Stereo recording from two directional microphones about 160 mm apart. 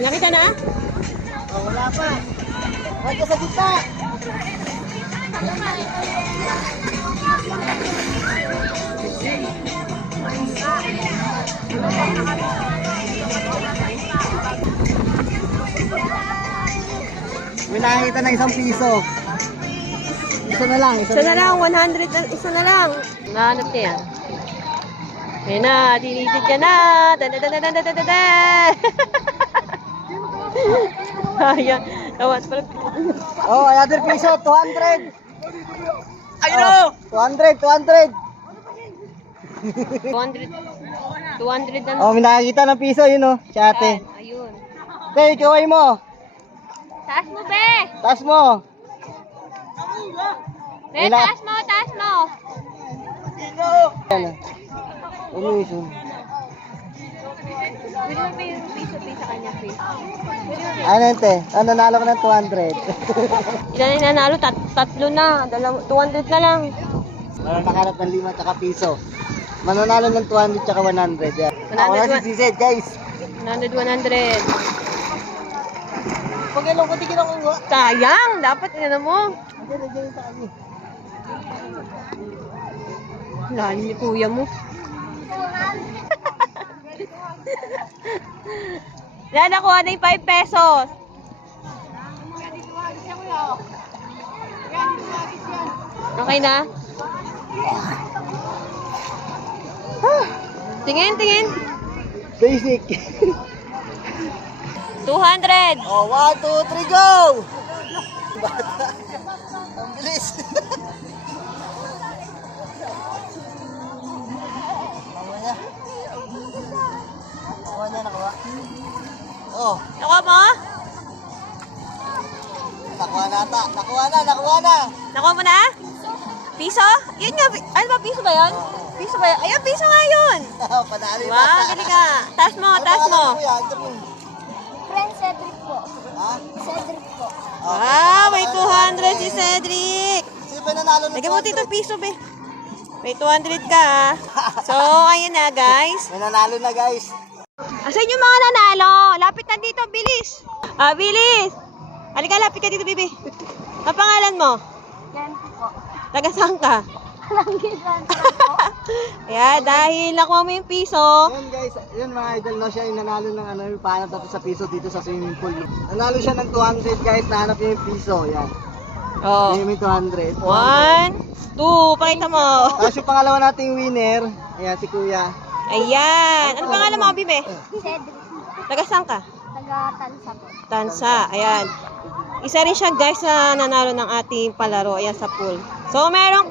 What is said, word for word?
Nakita na? Oh, wala pa. Wala sa kita. May nakita na isang piso. Isa na lang. Isa, isa na, na lang. one hundred. Isa na lang. Nahanap niya yan. Ayan na. Dinitit niya na. Dadadadadadadada. Ayan. Awas pala. Oh, another piso. two hundred. Ayun o. two hundred. two hundred. two hundred. two hundred. Oh, may nakakita ng piso. Yun o. Si ate. Ayun. Okay, kaway mo. Taas mo, be! Taas mo! Be, taas mo, taas mo! Umiso. Pwede mo ba yung piso-piso sa kanya, please? Ano yun, te? Ano, nanalo ko ng two hundred. Ilan yung nanalo? Tat tatlo na. two hundred na lang. Nakakalap ng lima tsaka piso. Mananalo ng two hundred tsaka one hundred. Yeah. Ako na si Sisid, guys. one hundred, one hundred. Pag ilong ko, tigil ako nga. Sayang! Dapat nga mo. Hindi, nandiyan sa kanya. Lalim ni kuya mo. Yan, nakuha na yung five pesos. Okay na? Tingin, tingin. Basic. two hundred. Oh, one, two, three, go! Bata. Ang bilis. Nakuha niya. Nakuha niya, nakuha. Oh. Nakuha mo? Nakuha na ata. Nakuha na, nakuha na. Nakuha mo na? Piso? Yun nga. Ano ba, piso ba yun? Piso ba yun? Ayun, piso nga yun. Panalo yung bata. Wow, galing ka. Taas mo, taas mo. Friend Cedric po. Ha? Cedric po. Ah, may two hundred si Cedric. Sino ba nanalo ng lagyan mo dito piso, be. May two hundred ka. So, ayun na, guys. May nanalo na, guys. Asan yung mga nanalo? Lapit na dito, bilis. Ah, bilis. Halika, lapit ka dito, bibi. Ang pangalan mo? Lento po. Taga saan ka? Langgitan po. Ayan, dahil nakuha mo yung piso. Yun guys, yun mga idol, no, siya yung nanalo ng ano, yung pahanap natin sa piso dito sa swimming pool. Nanalo siya ng two hundred guys, nahanap niya yung piso, yan. Oo. Oh. May two hundred. one, two, pakita mo. Tapos yung pangalawa nating winner, ayan si kuya. Ayan, ano pangalan mo, bibi? Cedric. Taga saan ka? Taga Tansa po. Tansa, ayan. Isa rin siya guys na nanalo ng ating palaro, ayan sa pool. So meron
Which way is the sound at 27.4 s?
5° left (ahead or behind).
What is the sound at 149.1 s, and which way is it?
Speech, 45° left (ahead or behind).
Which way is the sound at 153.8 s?
10° right (ahead or behind).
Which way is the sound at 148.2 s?
15° left (ahead or behind).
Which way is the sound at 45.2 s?
Centre (ahead or behind).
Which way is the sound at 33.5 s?
20° right (ahead or behind).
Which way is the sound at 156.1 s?
20° right (ahead or behind).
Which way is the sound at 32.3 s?
60° left (ahead or behind).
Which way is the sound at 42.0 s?
5° right (ahead or behind).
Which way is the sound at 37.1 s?
10° right (ahead or behind).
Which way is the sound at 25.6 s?
55° left (ahead or behind).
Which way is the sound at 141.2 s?
25° right (ahead or behind).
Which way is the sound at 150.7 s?
5° right (ahead or behind).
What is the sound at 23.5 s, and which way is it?
Music, centre (ahead or behind).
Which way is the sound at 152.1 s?
20° right (ahead or behind).